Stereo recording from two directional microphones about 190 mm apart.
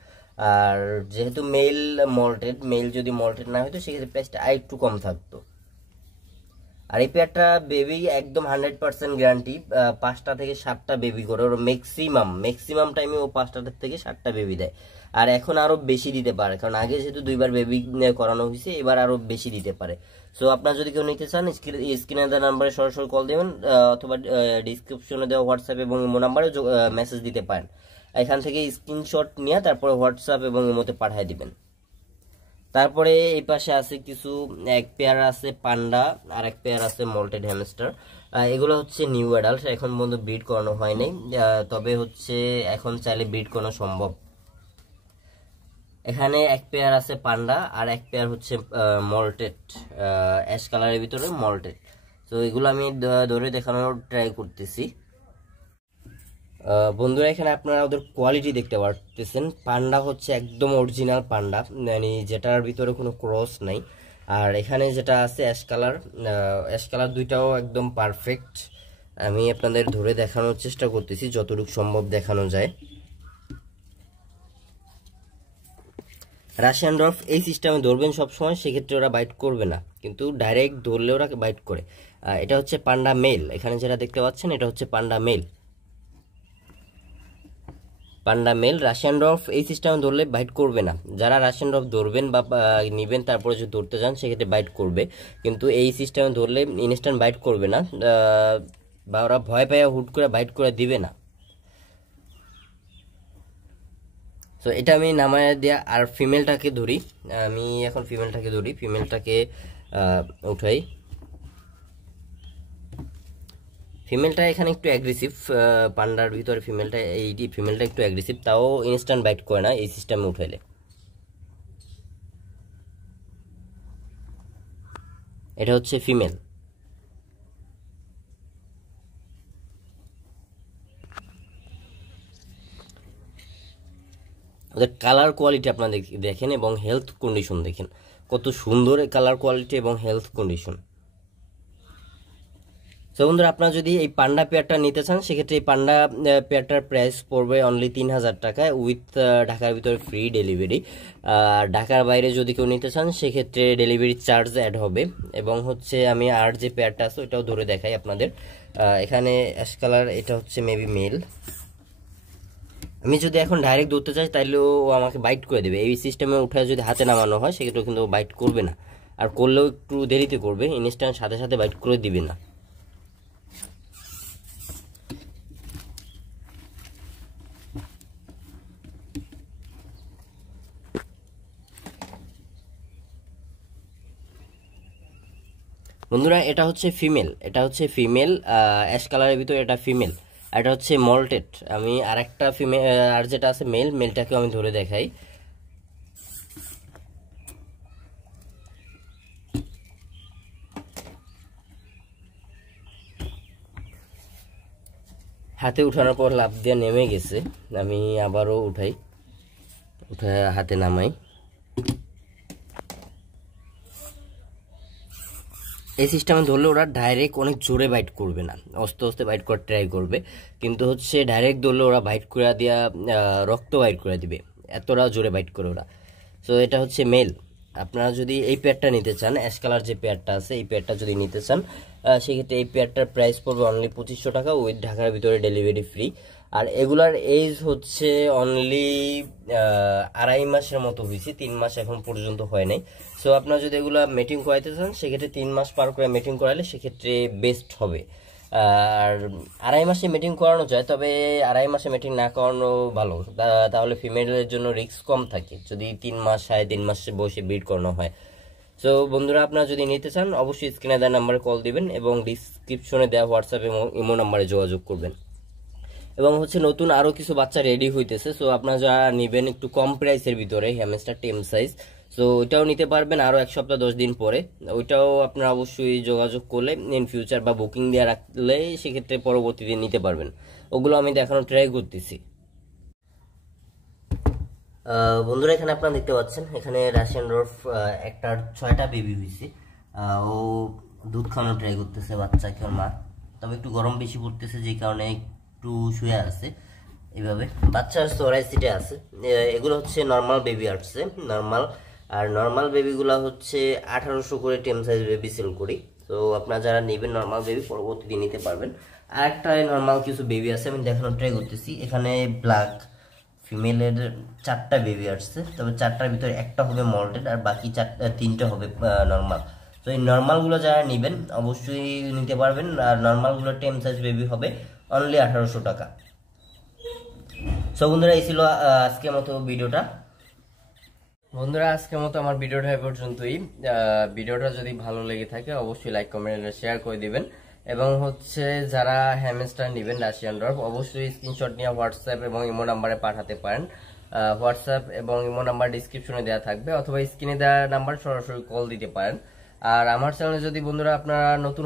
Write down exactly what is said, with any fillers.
আর যেহেতু mail malted, mail যদি malted না হতো সেক্ষেত্রে প্রাইসটা আর একটু কম থাকতো। আর এই পেয়ারটা বেবি একদম হান্ড্রেড পার্সেন্ট গ্যারান্টি, পাঁচটা থেকে সাতটা বেবি করে, ওর ম্যাক্সিমাম ম্যাক্সিমাম টাইমে ও পাঁচটা থেকে সাতটা বেবি দেয়। আর এখন আরো বেশি দিতে পারে, কারণ আগে যেহেতু দুইবার বেবি করানো হয়েছে, এবার আরো বেশি দিতে পারে। সো আপনার যদি কেউ নিতে চান স্ক্রিনে দেওয়া নাম্বারে সরাসরি কল দেবেন, অথবা ডিসক্রিপশনে দেওয়া হোয়াটসঅ্যাপ এবং ইমো নাম্বারে মেসেজ দিতে পারেন। এখান থেকে স্ক্রিনশট নিয়ে তারপরে হোয়াটসঅ্যাপ এবং ইমোতে পাঠিয়ে দিবেন। তারপরে এই পাশে আছে কিছু, এক পেয়ার আছে পান্ডা আর এক পেয়ার আছে মল্টেড হ্যামস্টার। এগুলো হচ্ছে নিউ অ্যাডাল্ট, এখন পর্যন্ত ব্রিড করানো হয় নাই, তবে হচ্ছে এখন চাইলে ব্রিড করানো সম্ভব। এখানে এক পেয়ার আছে পান্ডা আর এক পেয়ার হচ্ছে মল্টেড, অ্যাশ কালারের ভিতরে মল্টেড। তো এগুলো আমি ধরে দেখানোর ট্রাই করতেছি। বন্ধুরা এখানে আপনারা ওদের কোয়ালিটি দেখতে পারতেছেন, পান্ডা হচ্ছে একদম অরিজিনাল পান্ডা, মানে যেটার ভিতরে কোনো ক্রস নাই। আর এখানে যেটা আছে অ্যাশ কালার, অ্যাশ কালার দুইটাও একদম পারফেক্ট। আমি আপনাদের ধরে দেখানোর চেষ্টা করতেছি যতটুকু সম্ভব দেখানো যায়। রাশিয়ান ডর্ফ এই সিস্টেমে ধরবেন সবসময়, সেক্ষেত্রে ওরা বাইট করবে না, কিন্তু ডাইরেক্ট ধরলে ওরা বাইট করে। এটা হচ্ছে পান্ডা মেল, এখানে যেটা দেখতে পাচ্ছেন এটা হচ্ছে পান্ডা মেল, পান্ডা মেল। রাশিয়ান ডর্ফ এই সিস্টেমে ধরলে বাইট করবে না। যারা রাশিয়ান ডর্ফ ধরবেন বা নিবেন তারপরে যদি ধরতে যান সেক্ষেত্রে বাইট করবে, কিন্তু এই সিস্টেমে ধরলে ইনস্ট্যান্ট বাইট করবে না, বা ওরা ভয় পাইয়া হুট করে বাইট করে দিবে না। তো এটা আমি নামায় দেয়া। আর ফিমেলটাকে ধরি, আমি এখন ফিমেলটাকে ধরি, ফিমেলটাকে উঠাই। ফিমেলটা এখানে একটু অ্যাগ্রেসিভ, পান্ডার ভিতরে ফিমেলটা, এই ফিমেলটা একটু অ্যাগ্রেসিভ, তাও ইনস্ট্যান্ট বাইট করে না এই সিস্টেমে উঠাইলে। এটা হচ্ছে ফিমেল। ওদের কালার কোয়ালিটি আপনারা দেখেন এবং হেলথ কন্ডিশন দেখেন, কত সুন্দর কালার কোয়ালিটি এবং হেলথ কন্ডিশন। তো বন্ধুরা আপনারা যদি এই পান্ডা পেয়ারটা নিতে চান সেক্ষেত্রে এই পান্ডা পেয়ারটার প্রাইস পড়বে অনলি তিন হাজার টাকায়, উইথ ঢাকার ভিতরে ফ্রি ডেলিভারি। আর ঢাকার বাইরে যদি কেউ নিতে চান সেক্ষেত্রে ডেলিভারি চার্জ অ্যাড হবে। এবং হচ্ছে আমি আর যে পেয়ারটা আছে ওটাও ধরে দেখাই আপনাদের। এখানে অ্যাশ কালার, এটা হচ্ছে মেবি মেল। আমি যদি এখন ডাইরেক্ট ধরতে চাই তাহলেও আমাকে বাইট করে দেবে। এই সিস্টেমে উঠে যদি হাতে নামানো হয় সেক্ষেত্রে কিন্তু বাইট করবে না, আর করলেও একটু দেরিতে করবে, ইনস্ট্যান্ট সাথে সাথে বাইট করে দিবে না। বন্ধুরা এটা হচ্ছে ফিমেল, এটা হচ্ছে ফিমেল অ্যাশ কালারের ভিতরে, এটা ফিমেল, এটা হচ্ছে মল্টেড। আমি আরেকটা ফিমেল আর যেটা আছে মেল, মেলটাকে আমি ধরে দেখাই। হাতে উঠানোর পর লাফ দিয়ে নেমে গেছে, আমি আবারও উঠাই, উঠে হাতে নামাই। এই সিস্টেমে ধরলে ওরা ডাইরেক্ট অনেক জোরে বাইট করবে না, আস্তে আস্তে বাইট করার ট্রাই করবে, কিন্তু হচ্ছে ডাইরেক্ট ধরলে ওরা বাইট করে দিয়া রক্ত বাইট করে দিবে, এতটা জোরে বাইট করে ওরা। সো এটা হচ্ছে মেল। আপনারা যদি এই পেয়ারটা নিতে চান, অ্যাশ কালার যে পেয়ারটা আছে এই পেয়ারটা যদি নিতে চান, সেক্ষেত্রে এই পেয়ারটার প্রাইস পড়বে অনলি পঁচিশশো টাকা, উইথ ঢাকার ভিতরে ডেলিভারি ফ্রি। আর এগুলার এজ হচ্ছে অনলি আড়াই মাসের মতো হয়েছে, তিন মাস এখন পর্যন্ত হয় নাই। সো আপনারা যদি এগুলা মেটিং করাইতে চান সেক্ষেত্রে তিন মাস পার করে মেটিং করালে সেক্ষেত্রে বেস্ট হবে। আর আড়াই মাসে মিটিং করানো যায়, তবে আড়াই মাসে মিটিং না করানো ভালো, তাহলে ফিমেলের জন্য রিস্ক কম থাকে যদি তিন মাস সাড়ে তিন মাসে বসে ব্রিড করানো হয়। সো বন্ধুরা আপনারা যদি নিতে চান অবশ্যই স্ক্রিনে দেওয়া নাম্বারে কল দিবেন এবং ডিসক্রিপশনে দেওয়া হোয়াটসঅ্যাপ এবং ইমো নাম্বারে যোগাযোগ করবেন। এবং হচ্ছে নতুন আরও কিছু বাচ্চা রেডি হইতেছে, সো আপনারা যারা নেবেন একটু কম প্রাইসের ভিতরে হ্যামস্টার টেম সাইজ, সো ওইটাও নিতে পারবেন আরও এক সপ্তাহ দশ দিন পরে। ওইটাও আপনারা অবশ্যই যোগাযোগ করলে ইন ফিউচার বা বুকিং দিয়ে রাখলে সেক্ষেত্রে পরবর্তীতে নিতে পারবেন। ওগুলো আমি দেখানোর ট্রাই করতেছি। বন্ধুরা এখানে আপনারা দেখতে পাচ্ছেন, এখানে রাশিয়ান ডর্ফ একটার ছয়টা বেবি হয়েছে, ও দুধ খাওয়ানোর ট্রাই করতেছে বাচ্চাকে ওর মা, তবে একটু গরম বেশি পড়তেছে যে কারণে একটু শুয়ে আছে এইভাবে। বাচ্চার চড়াই সিটে আছে, এগুলো হচ্ছে নর্মাল বেবি আসছে নর্মাল, আর নর্মাল বেবিগুলো হচ্ছে আঠারোশো করে টেম সাইজ বেবি সেল করি। তো আপনারা যারা নেবেন নর্মাল বেবি পরবর্তীতে নিতে পারবেন। আর একটা নর্মাল কিছু বেবি আছে আমি দেখানোর ট্রাই করতেছি। এখানে ব্ল্যাক ফিমেলের চারটা বেবি আসছে, তবে চারটার ভিতরে একটা হবে মল্টেড আর বাকি চারটা তিনটা হবে নর্মাল। তো এই নর্মালগুলো যারা নেবেন অবশ্যই নিতে পারবেন, আর নর্মালগুলো টেম সাইজ বেবি হবে অনলি আঠারোশো টাকা। সো বন্ধুরা এই ছিল আজকের মতো ভিডিওটা। বন্ধুরা আজকের মতো আমার ভিডিওটা এ পর্যন্তই। ভিডিওটা যদি ভালো লেগে থাকে অবশ্যই লাইক কমেন্ট শেয়ার করে দিবেন, এবং হচ্ছে যারা হ্যামস্টার নেবেন রাশিয়ান ডর্ফ অবশ্যই স্ক্রিনশট নিয়ে হোয়াটসঅ্যাপ এবং ইমো নাম্বারে পাঠাতে পারেন। হোয়াটসঅ্যাপ এবং ইমো নাম্বার ডিসক্রিপশনে দেওয়া থাকবে, অথবা স্ক্রিনে দেওয়া নাম্বার সরাসরি কল দিতে পারেন। আর আমার চ্যানেলে যদি বন্ধুরা আপনারা নতুন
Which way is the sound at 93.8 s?
35° right (ahead or behind).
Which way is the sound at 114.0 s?
45° right (ahead or behind).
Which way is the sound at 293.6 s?
10° right (ahead or behind).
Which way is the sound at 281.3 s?
35° right (ahead or behind).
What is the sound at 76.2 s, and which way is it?
Speech, 45° right (ahead or behind).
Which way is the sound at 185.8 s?
45° right (ahead or behind).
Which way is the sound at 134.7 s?
35° right (ahead or behind).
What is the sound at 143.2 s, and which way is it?
A man's voice, 30° right (ahead or behind).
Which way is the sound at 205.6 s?
40° right (ahead or behind).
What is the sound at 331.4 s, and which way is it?
Speech, 5° left (ahead or behind).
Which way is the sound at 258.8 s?
35° right (ahead or behind).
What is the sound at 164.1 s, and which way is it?
Speech, 35° right (ahead or behind).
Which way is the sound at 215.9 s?
50° right (ahead or behind).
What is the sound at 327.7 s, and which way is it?
A man's voice, centre (ahead or behind).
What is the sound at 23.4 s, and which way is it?
Speech, 25° right (ahead or behind).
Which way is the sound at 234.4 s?
35° right (ahead or behind).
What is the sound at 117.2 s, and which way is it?
Speech, 50° right (ahead or behind).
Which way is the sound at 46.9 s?
20° right (ahead or behind).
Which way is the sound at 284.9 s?
Centre (ahead or behind).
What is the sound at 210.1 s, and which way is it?
Speech, 50° right (ahead or behind).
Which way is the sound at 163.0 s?
40° right (ahead or behind).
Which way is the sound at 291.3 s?
15° right (ahead or behind).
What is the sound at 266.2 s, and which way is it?
Speech, 30° right (ahead or behind).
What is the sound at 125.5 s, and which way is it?
Speech, 35° right (ahead or behind).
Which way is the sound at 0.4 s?
15° right (ahead or behind).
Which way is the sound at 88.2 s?
30° right (ahead or behind).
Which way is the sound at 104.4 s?
45° right (ahead or behind).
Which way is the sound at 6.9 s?
20° right (ahead or behind).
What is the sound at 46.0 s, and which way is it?
Speech, 25° right (ahead or behind).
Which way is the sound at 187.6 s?
35° right (ahead or behind).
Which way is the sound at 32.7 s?
20° right (ahead or behind).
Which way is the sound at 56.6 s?
25° right (ahead or behind).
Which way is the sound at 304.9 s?
5° right (ahead or behind).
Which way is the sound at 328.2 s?
Centre (ahead or behind).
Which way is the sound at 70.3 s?
40° right (ahead or behind).